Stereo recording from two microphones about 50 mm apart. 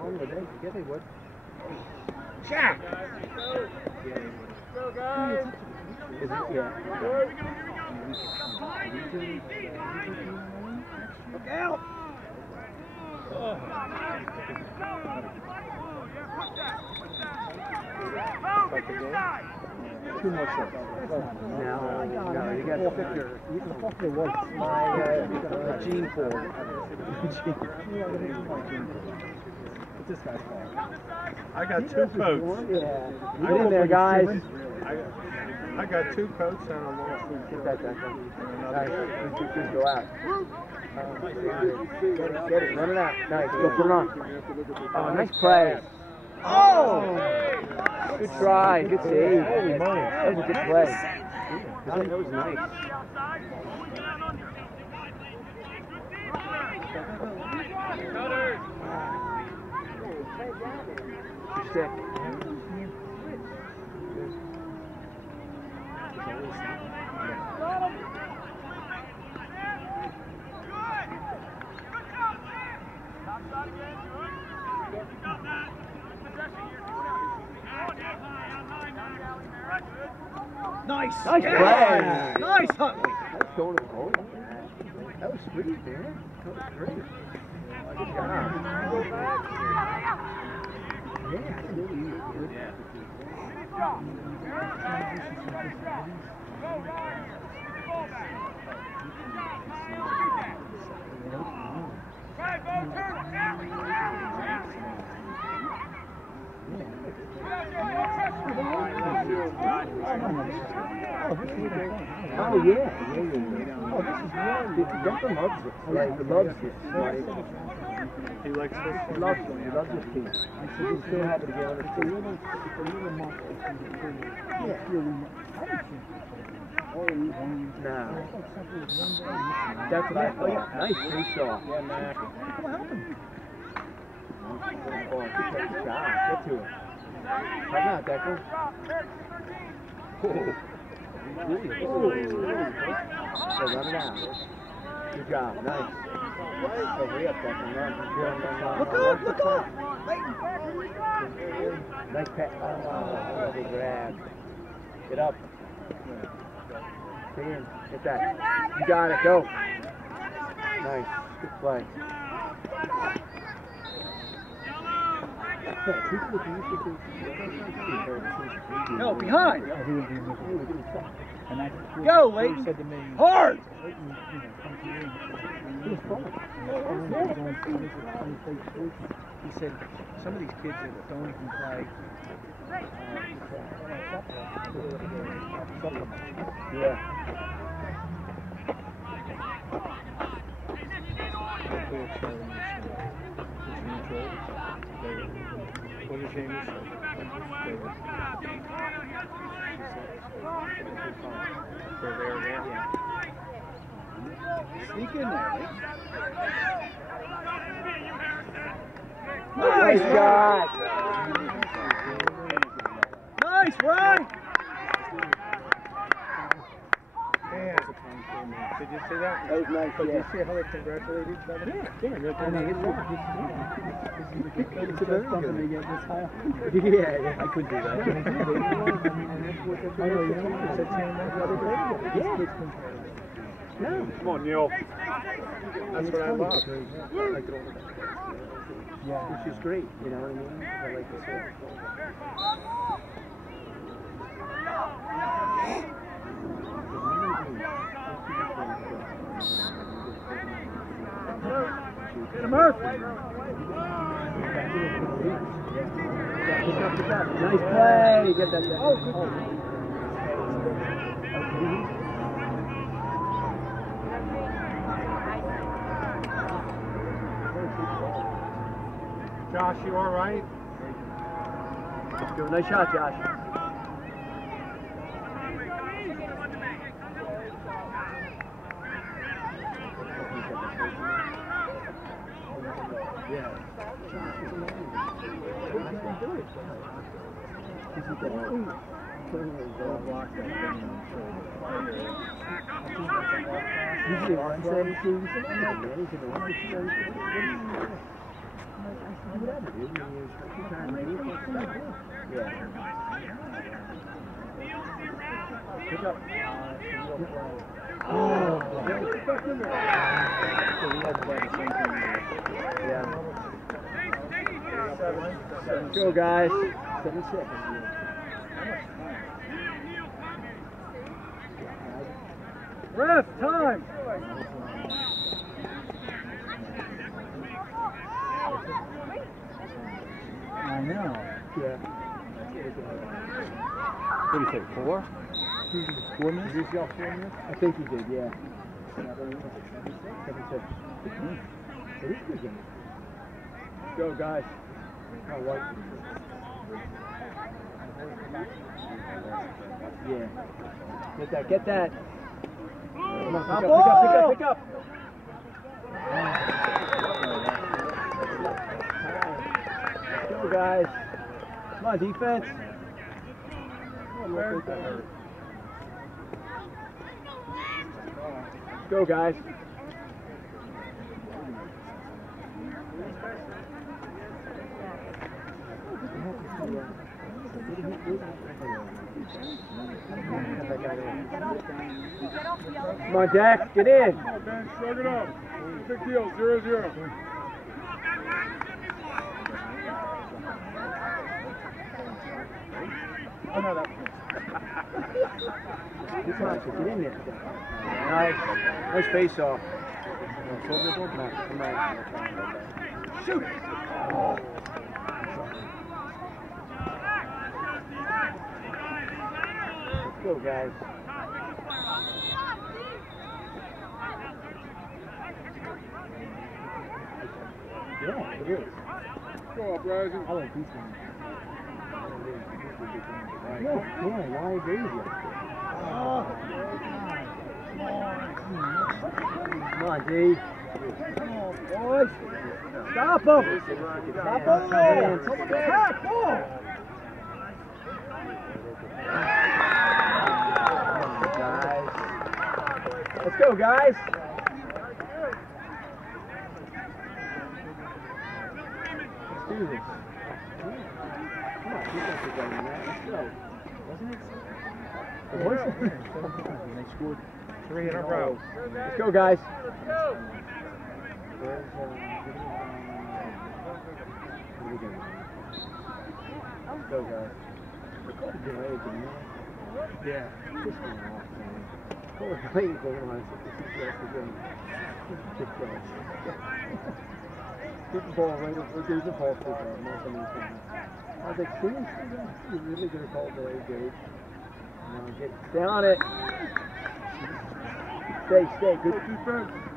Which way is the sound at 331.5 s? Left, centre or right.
Centre.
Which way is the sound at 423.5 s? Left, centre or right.
Centre.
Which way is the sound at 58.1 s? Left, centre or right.
Left.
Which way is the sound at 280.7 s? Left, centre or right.
Centre.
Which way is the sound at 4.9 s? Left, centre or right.
Left.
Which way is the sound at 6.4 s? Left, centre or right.
Centre.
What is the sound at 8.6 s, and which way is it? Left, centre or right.
Speech, centre.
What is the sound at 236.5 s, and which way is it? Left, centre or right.
Speech, left.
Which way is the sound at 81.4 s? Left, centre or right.
Left.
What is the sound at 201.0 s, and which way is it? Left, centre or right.
Speech, centre.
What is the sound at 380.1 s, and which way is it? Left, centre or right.
Speech, centre.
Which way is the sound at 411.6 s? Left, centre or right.
Right.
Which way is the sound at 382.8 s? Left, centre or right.
Right.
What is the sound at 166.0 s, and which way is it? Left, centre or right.
Speech, centre.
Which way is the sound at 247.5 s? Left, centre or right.
Centre.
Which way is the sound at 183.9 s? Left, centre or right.
Right.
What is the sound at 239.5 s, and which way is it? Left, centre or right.
Speech, centre.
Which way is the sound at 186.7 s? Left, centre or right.
Centre.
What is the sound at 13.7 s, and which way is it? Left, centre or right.
Speech, centre.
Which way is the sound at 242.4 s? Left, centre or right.
Left.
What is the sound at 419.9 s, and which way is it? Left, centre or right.
Speech, left.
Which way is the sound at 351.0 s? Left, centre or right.
Centre.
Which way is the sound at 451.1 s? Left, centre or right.
Centre.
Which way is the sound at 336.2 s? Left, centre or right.
Centre.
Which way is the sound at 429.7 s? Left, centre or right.
Left.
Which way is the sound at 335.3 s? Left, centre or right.
Left.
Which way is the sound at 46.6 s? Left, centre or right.
Left.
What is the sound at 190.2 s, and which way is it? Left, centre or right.
Vehicle, right.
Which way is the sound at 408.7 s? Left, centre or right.
Centre.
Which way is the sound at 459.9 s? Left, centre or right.
Right.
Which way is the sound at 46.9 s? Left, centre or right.
Left.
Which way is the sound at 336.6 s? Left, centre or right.
Left.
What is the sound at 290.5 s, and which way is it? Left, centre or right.
Speech, centre.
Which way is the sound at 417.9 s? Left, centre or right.
Centre.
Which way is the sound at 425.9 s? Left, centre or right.
Centre.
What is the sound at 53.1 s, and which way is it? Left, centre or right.
Vehicle, centre.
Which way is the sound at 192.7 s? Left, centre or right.
Right.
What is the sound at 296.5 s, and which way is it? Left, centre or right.
Speech, right.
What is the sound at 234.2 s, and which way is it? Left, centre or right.
Speech, right.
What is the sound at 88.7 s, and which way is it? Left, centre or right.
Speech, centre.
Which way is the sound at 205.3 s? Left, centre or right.
Right.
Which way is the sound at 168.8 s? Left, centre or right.
Left.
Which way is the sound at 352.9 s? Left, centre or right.
Centre.